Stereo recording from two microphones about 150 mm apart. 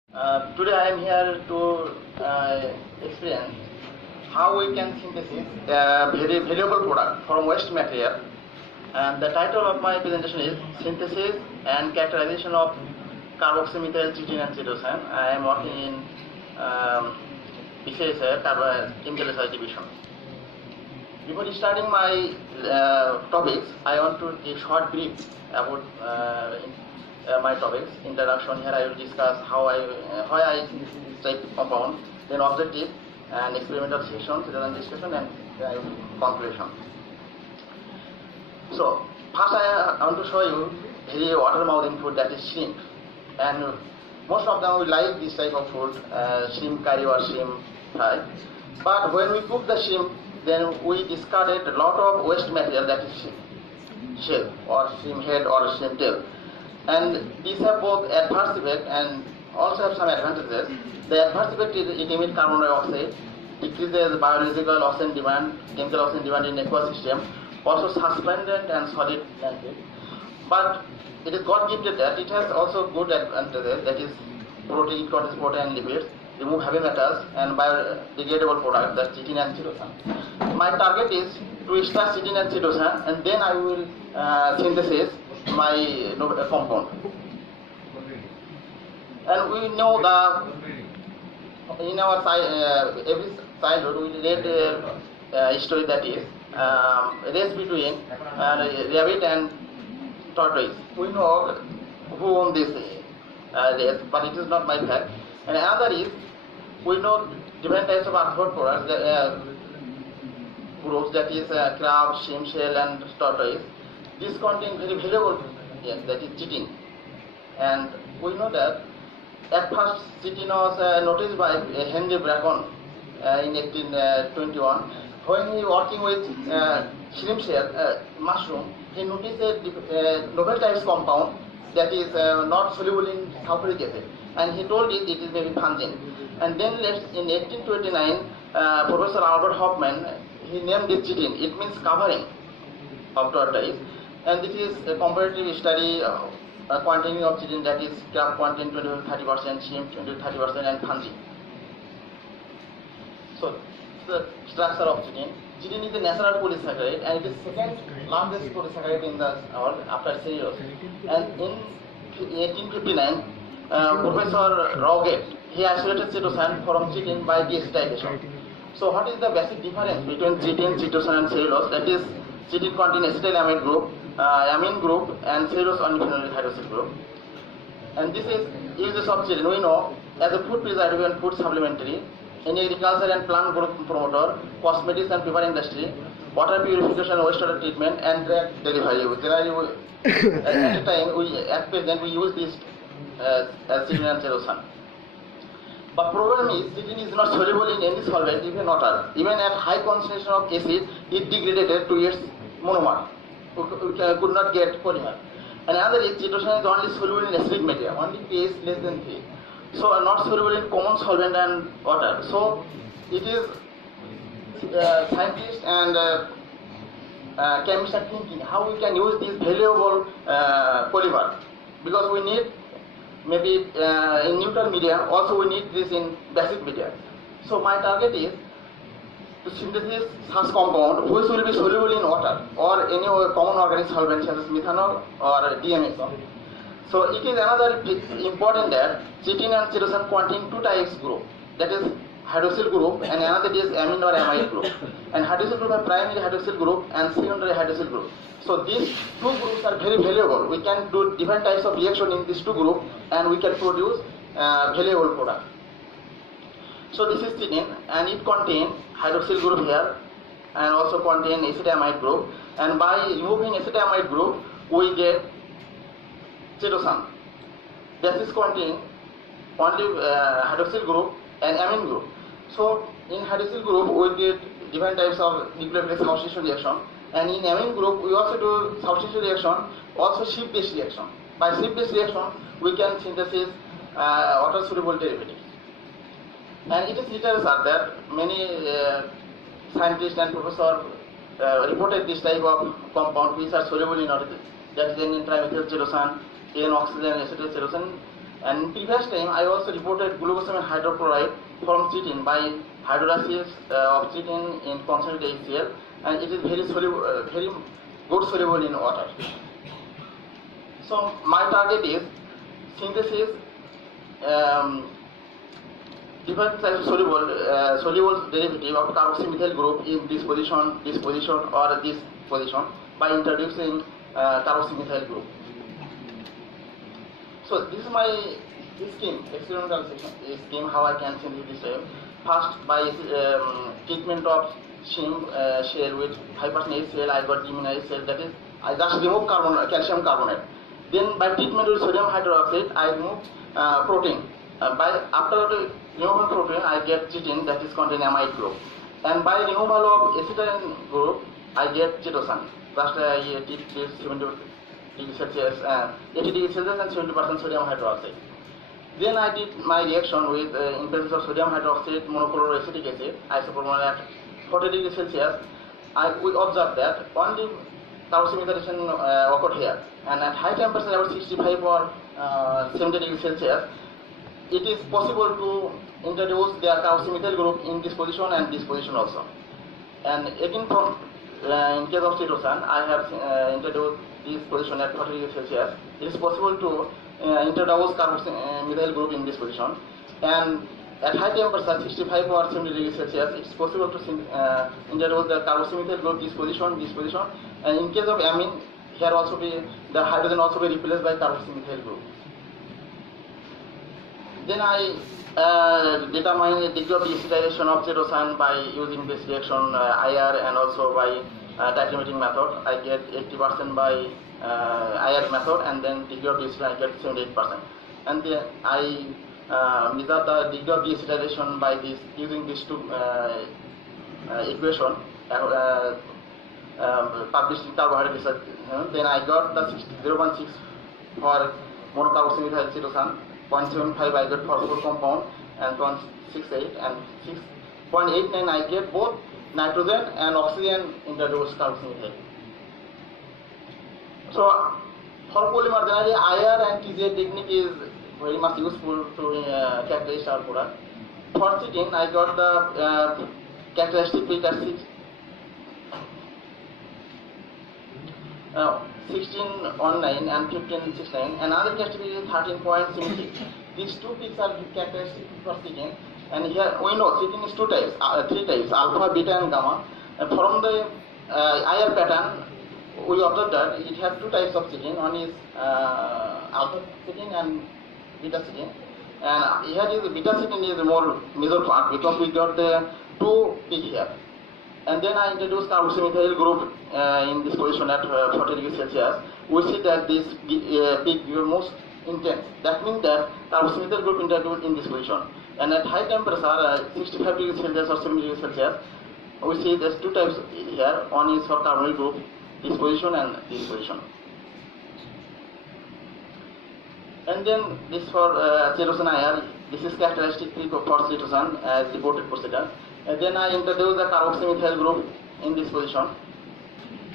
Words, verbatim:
Uh, today I am here to uh, explain how we can synthesize a very valuable product from waste material. And the title of my presentation is Synthesis and Characterization of Carboxymethyl Chitin and Cytosine. I am working in um, B C S A, Chemical Research Division. Before starting my uh, topics, I want to give short brief about uh, in, uh, my topics. Introduction. Here I will discuss how I, uh, why I synthesize this type of compound, then objective and experimental sessions, then discussion, and then conclusion. So first I want to show you very water-mouthing food, that is shrimp, and most of them will like this type of food, uh, shrimp curry or shrimp fry. But when we cook the shrimp, then we discarded a lot of waste material, that is shell or shrimp head or shrimp tail, and these have both adverse effect and also have some advantages. The adverse effect is it emits carbon dioxide, decreases biological oxygen demand, chemical oxygen demand in ecosystem, also suspended and solid landfill. But it is God gifted that it has also good advantages, that is protein, it contains protein and lipids, remove heavy metals and biodegradable products, that chitin and cytosine. My target is to start chitin and cytosine, and then I will uh, synthesize my uh, compound. And we know the in our uh, every childhood we read a uh, story, that is um, race between uh, rabbit and tortoise. We know who won this uh, race, but it is not my fact. And another is, we know different types of arthropod products, uh, groups, that is uh, crab, shrimp shell and tortoise. These contain very valuable, yes, that is chitin. And we know that at first chitin was uh, noticed by uh, Henry Bracken uh, in eighteen twenty-one. When he was working with uh, shrimp shell, uh, mushroom, he noticed a uh, novel type compound that is uh, not soluble in sulfuric acid, and he told it it is maybe pungent. And then in eighteen twenty-nine, uh, Professor Albert Hofmann, he named it chitin. It means covering of tortoise, and this is a comparative study uh, uh, quantity of chitin, that is crab content twenty to thirty percent, shrimp twenty to thirty percent, and fungi. So the structure of chitin. Chitin is a natural polysaccharide, and it is second largest polysaccharide in the world after cellulose. And in eighteen fifty-nine, uh, Professor Roget, he isolated cytosine from chitin by deacetylation. So what is the basic difference between chitin, cytosine and cellulose? That is, chitin contains acetylamide group, uh, amine group, and cellulose uniphenyl hydroxide group. And this is uses of chitin. We know as a food preservative and food supplementary, in agriculture and plant growth promoter, cosmetics and paper industry, water purification, wastewater treatment, and drug delivery. Generally, we, at the time, we, at present, we use this uh, as chitin and cytosine. But problem is, chitin is not soluble in any solvent, even water. Even at high concentration of acid, it degraded to its monomer. We, we could not get polymer. And another is, cytosine is only soluble in acidic media, only pH less than three. So uh, not soluble in common solvent and water. So it is uh, scientists and uh, uh, chemists are thinking how we can use this valuable uh, polymer, because we need maybe uh, in neutral media, also we need this in basic media. So my target is to synthesize such compound which will be soluble in water or any common organic solvent such as methanol or D M S. So it is another important that chitin and cytosine contain two types group, that is hydroxyl group, and another is amine or amide group. And hydroxyl group have primary hydroxyl group and secondary hydroxyl group. So these two groups are very valuable. We can do different types of reaction in these two groups, and we can produce uh, valuable product. So this is chitin, and it contains hydroxyl group here, and also contain acetamide group. And by removing acetamide group, we get cytosine. This is contain only uh, hydroxyl group and amine group. So in hydroxyl group we get different types of nucleophilic substitution reaction, and in amine group we also do substitution reaction, also shift-based reaction. By shift-based reaction we can synthesize uh, water-soluble derivatives. And it is literature that many uh, scientists and professors uh, reported this type of compound which are soluble in water, that is N trimethylcellulose, N oxygen acetylcellulose. And previous time I also reported glucosamine hydrochloride from chitin by hydrolysis uh, of chitin in concentrated HCl, and it is very soluble, uh, very good soluble in water. So my target is synthesis um, different types of soluble uh, soluble derivative of carboxymethyl group in this position, this position, or this position by introducing uh, carboxymethyl group. So this is my scheme, experimental scheme, how I can synthesize this. First, by um, treatment of shrimp uh, shell with five percent HCl, I got demonized shell, that is, I just remove carbon, calcium carbonate. Then by treatment with sodium hydroxide, I remove uh, protein. Uh, by after removing protein, I get chitin, that is contain amide group. And by removal of acetylene group, I get chitosan. Just I uh, treat this seventy degrees Celsius, uh, eighty degrees Celsius and seventy percent sodium hydroxide. Then I did my reaction with uh, in presence of sodium hydroxide, monochloroacetic acid, isopropyl at forty degrees Celsius. I we observed that only carboxymethylation uh, occurred here, and at high temperature about sixty-five or uh, seventy degrees Celsius, it is possible to introduce the carboxymethyl group in this position and this position also. And again from uh, in case of chitosan, I have uh, introduced this position at forty degrees Celsius. It is possible to uh, introduce carboxymethyl group in this position, and at high temperature sixty-five or seventy degrees Celsius, it is possible to uh, introduce the carboxymethyl group this position, this position. And in case of amine, here also be the hydrogen also be replaced by carboxymethyl group. Then I uh, determine the degree of acetylation of chitosan by using this reaction uh, I R and also by uh, dichromatic method. I get eighty percent by uh, I R method, and then degree of acetylation I get seventy-eight percent. And then I uh, measure the degree of acetylation by this using these two uh, uh, equation uh, um, published in carbohydrate research. Uh, then I got the zero point six for monocarboxymethyl chitosan, zero point seven five I get for full compound, and zero point six eight and six point eight nine I get both nitrogen and oxygen introduced carboxymethyl. So for polymer generally I R and T Z technique is very much useful to uh, characterize our product. For chitin I got the uh, characteristic peak at six, uh, sixteen nineteen and fifteen sixty-nine. Another characteristic is thirteen point seven six. These two peaks are characteristic for chitin, and here we know chitin is two types, uh, three types: alpha, beta, and gamma. And from the uh, I R pattern, we observed that it has two types of chitin. One is uh, alpha chitin and beta chitin. And here is beta chitin is the more major part because we got the two peak here. And then I introduced carboxymethyl group uh, in this position at uh, forty degrees Celsius. We see that this uh, peak is most intense. That means that carboxymethyl group introduced in this position. And at high temperature, uh, sixty-five degrees Celsius or seventy degrees Celsius, we see there's two types here. One is for carbonyl group, this position and this position. And then this for uh, chitosan I R. This is characteristic peak for chitosan as reported procedure. And then I introduce the carboxymethyl group in this position.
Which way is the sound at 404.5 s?
35° right (ahead or behind).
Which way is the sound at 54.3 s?
25° right (ahead or behind).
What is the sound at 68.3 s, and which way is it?
Speech, 30° right (ahead or behind).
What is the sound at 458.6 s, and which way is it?
A man's voice, 35° right (ahead or behind).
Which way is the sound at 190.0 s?
60° left (ahead or behind).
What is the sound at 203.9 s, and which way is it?
Speech, 30° right (ahead or behind).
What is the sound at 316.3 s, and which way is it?
A man's voice, 30° right (ahead or behind).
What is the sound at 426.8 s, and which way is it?
Speech, 30° right (ahead or behind).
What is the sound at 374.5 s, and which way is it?
A man's voice, 35° right (ahead or behind).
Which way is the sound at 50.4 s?
25° right (ahead or behind).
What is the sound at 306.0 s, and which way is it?
A man's voice, 30° right (ahead or behind).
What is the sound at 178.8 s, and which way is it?
A man's voice, 30° right (ahead or behind).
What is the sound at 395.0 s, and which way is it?
A man's voice, 30° right (ahead or behind).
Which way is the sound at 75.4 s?
30° right (ahead or behind).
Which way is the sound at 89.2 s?
25° right (ahead or behind).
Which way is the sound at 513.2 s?
35° right (ahead or behind).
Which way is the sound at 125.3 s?
30° right (ahead or behind).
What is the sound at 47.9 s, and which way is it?
Speech, 30° right (ahead or behind).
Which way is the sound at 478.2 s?
35° right (ahead or behind).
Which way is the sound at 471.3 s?
35° right (ahead or behind).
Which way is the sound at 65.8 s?
30° right (ahead or behind).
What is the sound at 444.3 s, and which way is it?
A man's voice, 35° right (ahead or behind).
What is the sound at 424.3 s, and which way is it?
Speech, 35° right (ahead or behind).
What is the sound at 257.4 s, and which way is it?
A man's voice, 35° right (ahead or behind).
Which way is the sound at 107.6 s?
30° right (ahead or behind).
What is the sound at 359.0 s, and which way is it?
A man's voice, 30° right (ahead or behind).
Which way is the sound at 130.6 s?
30° right (ahead or behind).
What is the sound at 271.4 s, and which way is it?
A man's voice, 30° right (ahead or behind).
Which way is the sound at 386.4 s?
35° right (ahead or behind).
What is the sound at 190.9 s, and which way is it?
Speech, 30° right (ahead or behind).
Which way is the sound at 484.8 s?
35° right (ahead or behind).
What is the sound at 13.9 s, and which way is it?
A man's voice, 30° right (ahead or behind).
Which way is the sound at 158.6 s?
35° right (ahead or behind).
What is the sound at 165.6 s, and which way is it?
A man's voice, 35° right (ahead or behind).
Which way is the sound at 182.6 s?
30° right (ahead or behind).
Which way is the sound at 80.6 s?
30° right (ahead or behind).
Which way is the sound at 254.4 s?
35° right (ahead or behind).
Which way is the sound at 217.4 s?
30° right (ahead or behind).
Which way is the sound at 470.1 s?
35° right (ahead or behind).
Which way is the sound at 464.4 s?
35° right (ahead or behind).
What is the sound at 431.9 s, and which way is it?
Speech, 35° right (ahead or behind).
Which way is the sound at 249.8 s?
30° right (ahead or behind).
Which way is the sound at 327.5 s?
30° right (ahead or behind).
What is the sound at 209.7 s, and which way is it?
Speech, 30° right (ahead or behind).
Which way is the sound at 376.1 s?
35° right (ahead or behind).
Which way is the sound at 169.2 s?
30° right (ahead or behind).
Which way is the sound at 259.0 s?
30° right (ahead or behind).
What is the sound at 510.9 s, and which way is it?
A man's voice, 40° right (ahead or behind).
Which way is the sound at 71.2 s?
30° right (ahead or behind).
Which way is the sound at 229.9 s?
30° right (ahead or behind).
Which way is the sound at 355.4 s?
30° right (ahead or behind).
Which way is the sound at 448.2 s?
45° right (ahead or behind).